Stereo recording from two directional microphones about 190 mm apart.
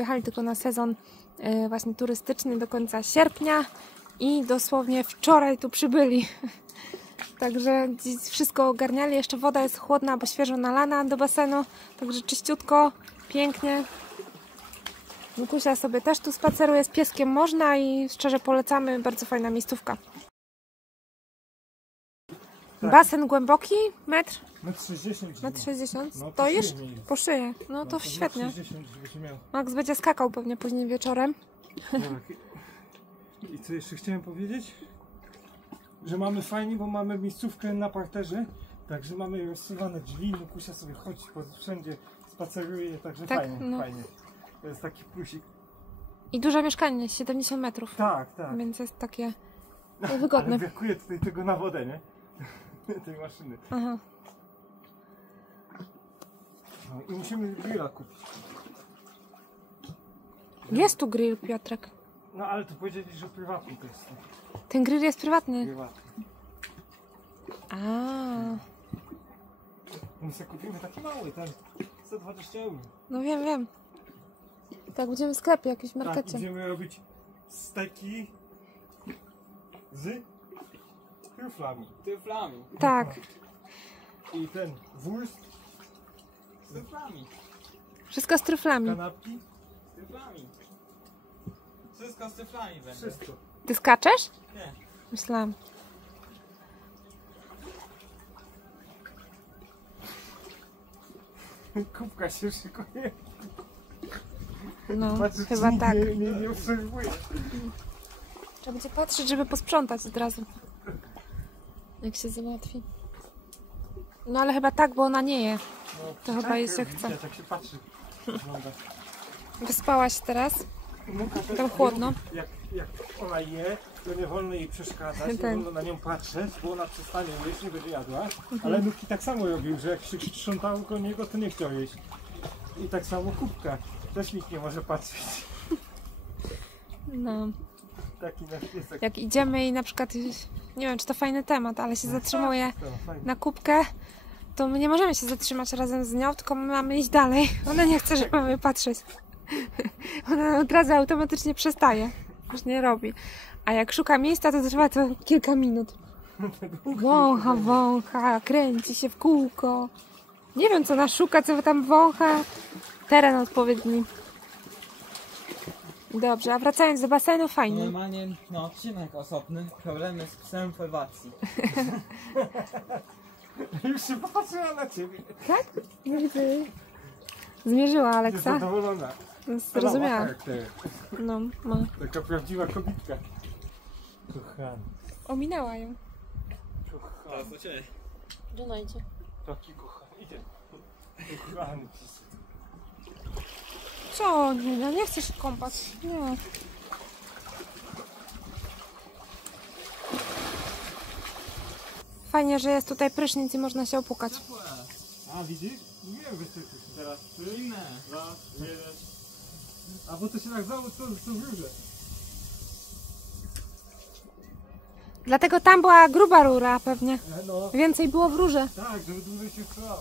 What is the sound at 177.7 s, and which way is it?
Speech, 10° left (ahead or behind).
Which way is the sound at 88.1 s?
5° right (ahead or behind).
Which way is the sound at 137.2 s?
5° right (ahead or behind).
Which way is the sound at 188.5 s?
20° right (ahead or behind).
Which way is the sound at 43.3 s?
Centre (ahead or behind).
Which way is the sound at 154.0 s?
Centre (ahead or behind).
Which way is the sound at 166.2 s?
15° left (ahead or behind).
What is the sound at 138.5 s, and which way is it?
Speech, 10° left (ahead or behind).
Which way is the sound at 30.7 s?
15° left (ahead or behind).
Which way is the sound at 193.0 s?
45° right (ahead or behind).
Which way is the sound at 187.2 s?
45° right (ahead or behind).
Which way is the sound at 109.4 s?
10° right (ahead or behind).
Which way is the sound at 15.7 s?
10° right (ahead or behind).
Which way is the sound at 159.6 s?
25° left (ahead or behind).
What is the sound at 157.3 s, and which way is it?
Speech, 5° left (ahead or behind).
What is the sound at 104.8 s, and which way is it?
Speech, 15° left (ahead or behind).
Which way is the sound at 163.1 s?
10° left (ahead or behind).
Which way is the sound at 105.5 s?
Centre (ahead or behind).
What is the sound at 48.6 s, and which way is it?
A woman's voice, 10° right (ahead or behind).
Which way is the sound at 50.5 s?
15° left (ahead or behind).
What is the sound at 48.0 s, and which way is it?
Speech, 10° left (ahead or behind).